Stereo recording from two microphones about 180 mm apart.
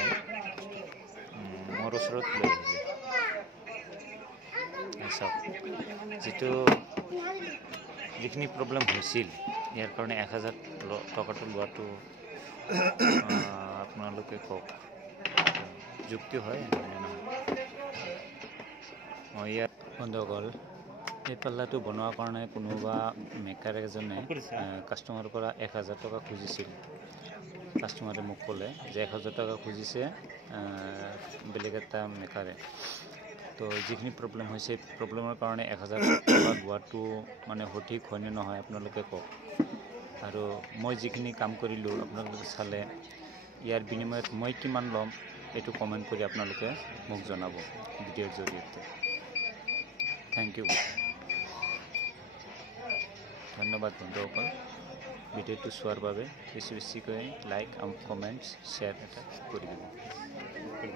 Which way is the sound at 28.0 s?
20° right (ahead or behind).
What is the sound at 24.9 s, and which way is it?
Speech, 20° right (ahead or behind).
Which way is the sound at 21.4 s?
20° right (ahead or behind).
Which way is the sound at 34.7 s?
25° right (ahead or behind).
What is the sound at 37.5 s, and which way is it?
Speech, 20° right (ahead or behind).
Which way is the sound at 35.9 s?
40° right (ahead or behind).